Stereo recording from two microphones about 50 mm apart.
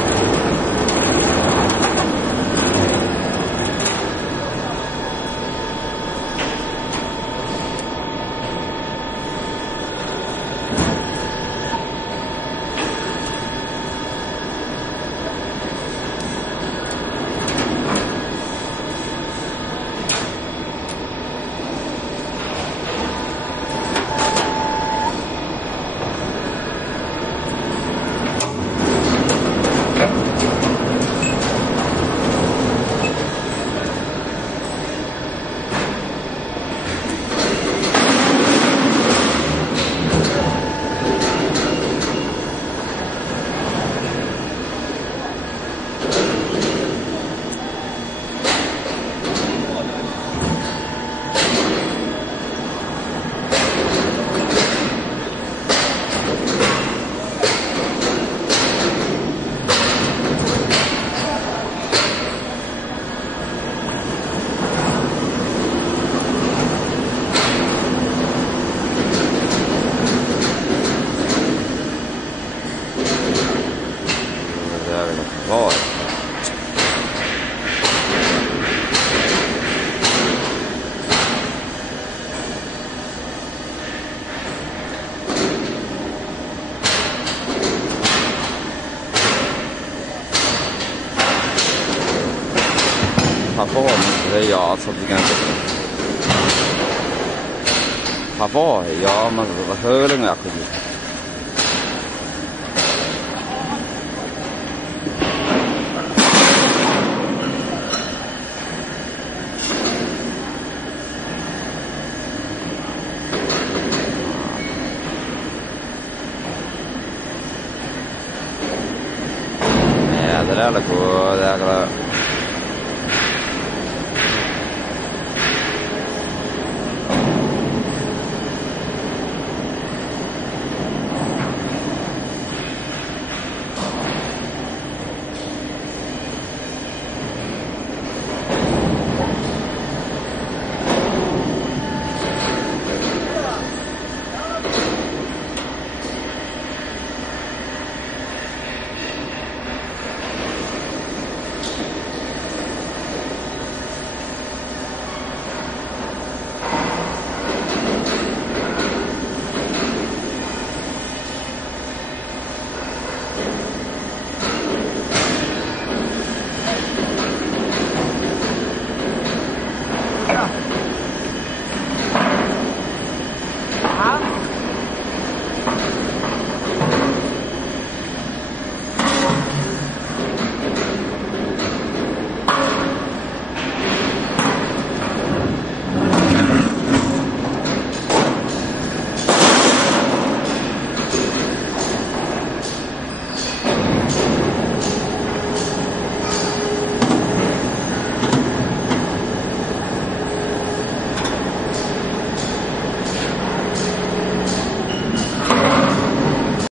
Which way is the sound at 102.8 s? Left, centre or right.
Left.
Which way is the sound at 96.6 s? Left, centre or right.
Left.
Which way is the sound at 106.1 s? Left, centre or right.
Right.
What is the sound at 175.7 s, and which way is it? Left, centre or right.
Music, left.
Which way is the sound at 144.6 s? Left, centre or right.
Left.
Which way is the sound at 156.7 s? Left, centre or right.
Left.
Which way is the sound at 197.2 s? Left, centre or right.
Left.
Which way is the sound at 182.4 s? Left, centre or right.
Left.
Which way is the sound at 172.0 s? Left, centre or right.
Left.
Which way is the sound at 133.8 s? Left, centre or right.
Left.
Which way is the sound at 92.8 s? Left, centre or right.
Centre.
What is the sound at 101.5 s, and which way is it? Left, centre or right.
Thump, left.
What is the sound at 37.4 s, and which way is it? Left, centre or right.
Train, right.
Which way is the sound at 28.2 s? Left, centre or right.
Left.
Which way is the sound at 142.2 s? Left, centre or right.
Left.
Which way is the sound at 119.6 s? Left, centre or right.
Left.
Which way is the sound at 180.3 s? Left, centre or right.
Left.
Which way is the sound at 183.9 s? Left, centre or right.
Left.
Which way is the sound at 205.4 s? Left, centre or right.
Left.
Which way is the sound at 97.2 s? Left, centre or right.
Left.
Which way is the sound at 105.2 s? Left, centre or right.
Left.